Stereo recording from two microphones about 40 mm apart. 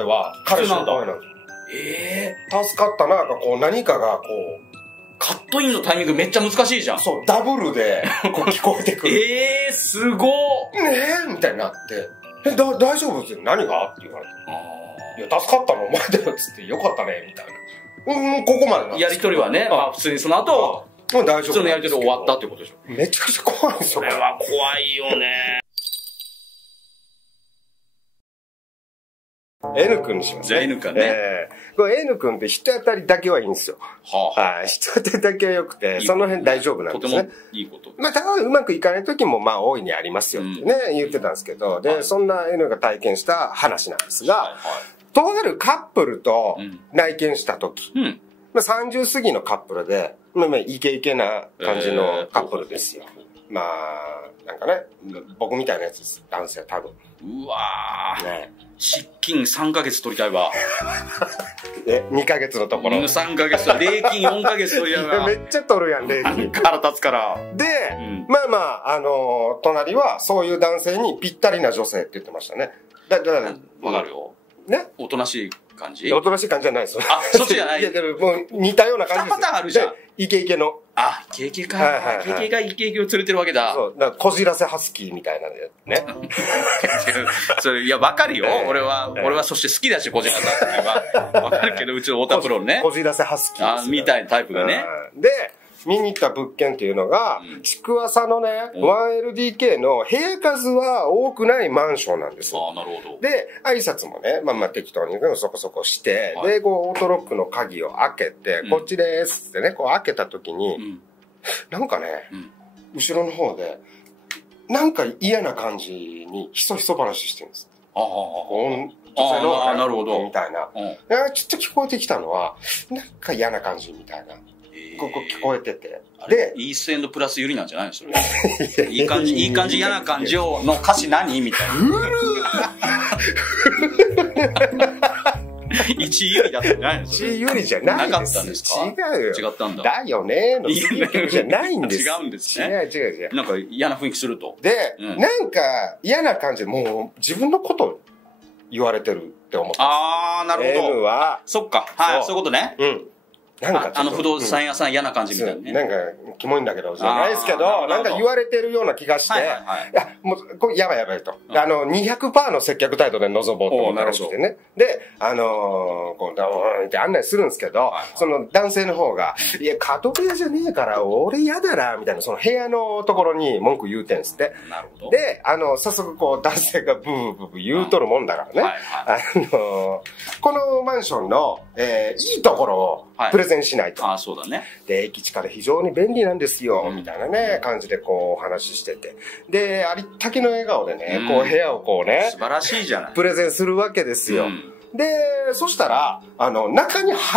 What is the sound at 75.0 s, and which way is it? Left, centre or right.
Speech, centre.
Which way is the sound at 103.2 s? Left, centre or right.
Left.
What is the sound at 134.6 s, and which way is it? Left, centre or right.
Music, left.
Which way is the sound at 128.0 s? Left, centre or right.
Left.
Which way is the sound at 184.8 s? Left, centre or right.
Left.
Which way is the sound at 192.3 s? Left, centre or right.
Right.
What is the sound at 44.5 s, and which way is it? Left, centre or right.
Speech, left.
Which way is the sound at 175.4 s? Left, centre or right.
Left.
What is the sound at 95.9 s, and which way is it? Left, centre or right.
Speech, left.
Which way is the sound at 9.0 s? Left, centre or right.
Right.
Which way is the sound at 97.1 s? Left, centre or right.
Left.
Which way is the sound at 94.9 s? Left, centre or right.
Left.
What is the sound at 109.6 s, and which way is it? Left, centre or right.
Speech, left.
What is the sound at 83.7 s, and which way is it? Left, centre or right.
Speech, left.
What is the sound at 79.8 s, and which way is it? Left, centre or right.
Speech, left.